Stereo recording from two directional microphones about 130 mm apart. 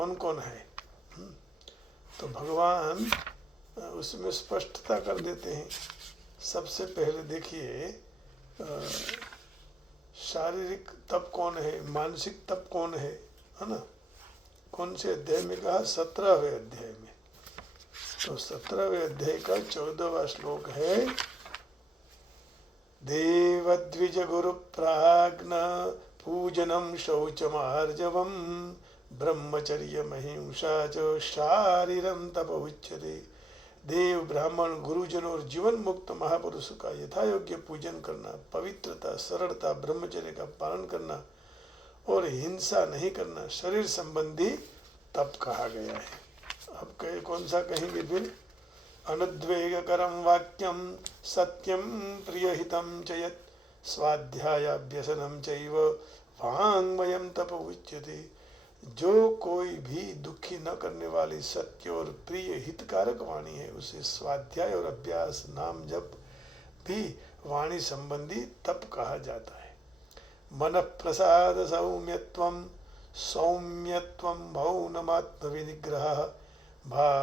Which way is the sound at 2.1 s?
5° right (ahead or behind).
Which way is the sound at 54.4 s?
5° right (ahead or behind).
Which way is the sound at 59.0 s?
5° right (ahead or behind).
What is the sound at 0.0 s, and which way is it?
Speech, 5° right (ahead or behind).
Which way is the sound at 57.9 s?
Centre (ahead or behind).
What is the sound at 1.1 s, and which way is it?
Finger snapping, 5° right (ahead or behind).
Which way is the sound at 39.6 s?
Centre (ahead or behind).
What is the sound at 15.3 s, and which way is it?
Speech, 20° right (ahead or behind).